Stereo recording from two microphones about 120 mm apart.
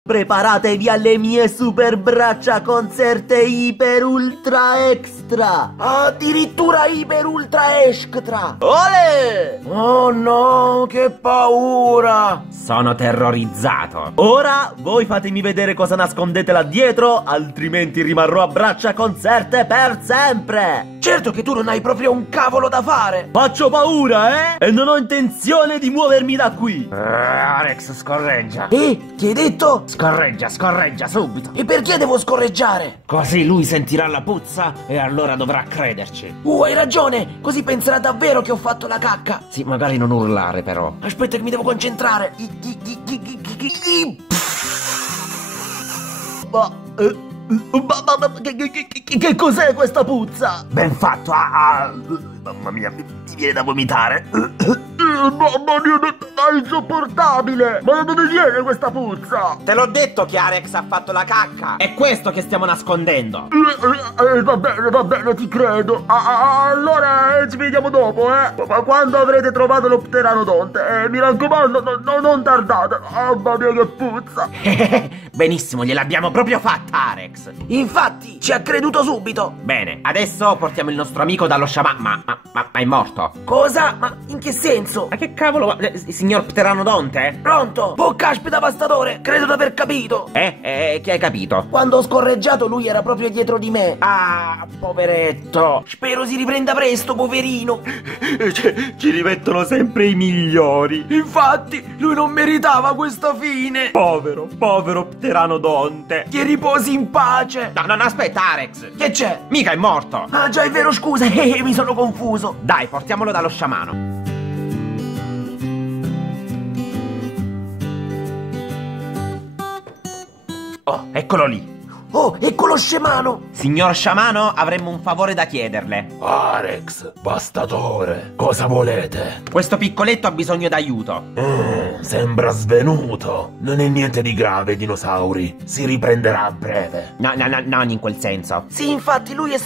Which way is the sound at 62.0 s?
55° left (ahead or behind).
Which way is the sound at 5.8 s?
30° left (ahead or behind).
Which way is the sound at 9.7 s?
15° left (ahead or behind).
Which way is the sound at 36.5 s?
50° left (ahead or behind).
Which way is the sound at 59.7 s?
40° left (ahead or behind).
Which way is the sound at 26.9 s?
30° left (ahead or behind).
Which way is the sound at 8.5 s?
5° right (ahead or behind).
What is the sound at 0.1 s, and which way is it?
Music, 20° left (ahead or behind).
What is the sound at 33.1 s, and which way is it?
Speech, 80° left.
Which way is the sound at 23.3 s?
20° left (ahead or behind).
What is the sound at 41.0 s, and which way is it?
Speech, 70° left (ahead or behind).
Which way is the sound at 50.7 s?
30° left (ahead or behind).